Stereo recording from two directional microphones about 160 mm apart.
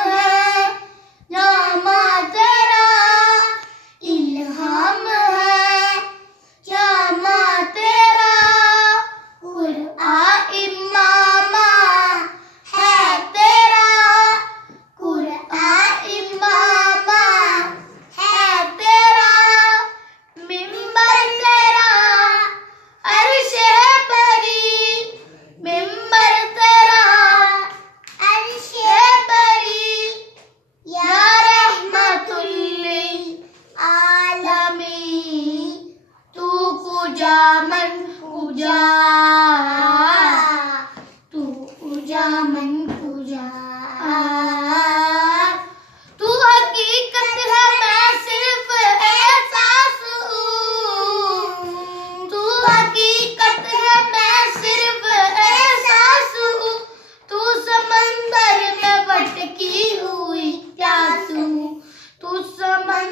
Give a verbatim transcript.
है, या माँ तेरा इल्हाम है, या माँ तेरा कुरआन इमामा है, तेरा कुरआन इमामा है, तेरा मिंबर तेरा अर्श है बरी, मिंबर तेरा अर्श है बरी, या रहमतुल लिल आलमीन, तू कुजा मन कुजा, तू कुजा मन कुजा, तू हकीकत है मैं सिर्फ एहसास हूँ, तू हकीकत है मैं सिर्फ एहसास हूँ, तू समंदर में भटकी हुई प्यास हूँ, तू समंदर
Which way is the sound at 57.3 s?
5° right (ahead or behind).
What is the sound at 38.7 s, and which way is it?
Child singing, 20° left (ahead or behind).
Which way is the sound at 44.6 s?
25° left (ahead or behind).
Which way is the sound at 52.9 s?
5° right (ahead or behind).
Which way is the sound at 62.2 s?
5° right (ahead or behind).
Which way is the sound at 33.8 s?
20° left (ahead or behind).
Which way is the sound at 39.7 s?
20° left (ahead or behind).